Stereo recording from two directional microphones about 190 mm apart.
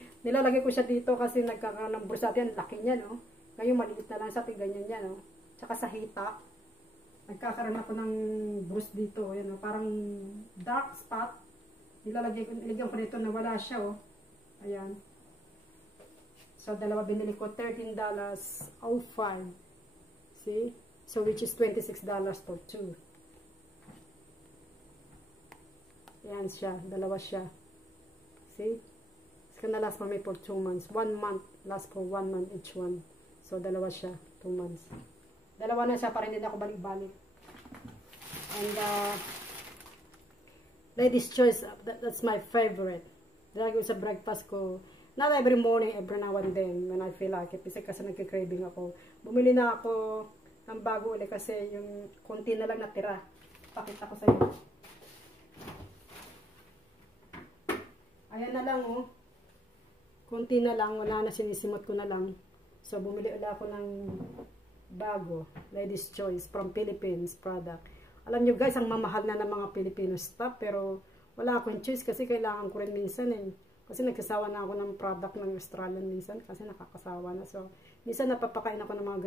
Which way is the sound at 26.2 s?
15° left (ahead or behind).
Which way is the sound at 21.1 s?
20° left (ahead or behind).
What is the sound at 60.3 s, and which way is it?
Speech, 25° left (ahead or behind).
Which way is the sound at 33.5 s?
15° left (ahead or behind).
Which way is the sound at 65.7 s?
15° left (ahead or behind).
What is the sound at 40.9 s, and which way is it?
A woman's voice, 20° left (ahead or behind).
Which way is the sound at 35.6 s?
10° left (ahead or behind).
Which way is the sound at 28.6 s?
10° left (ahead or behind).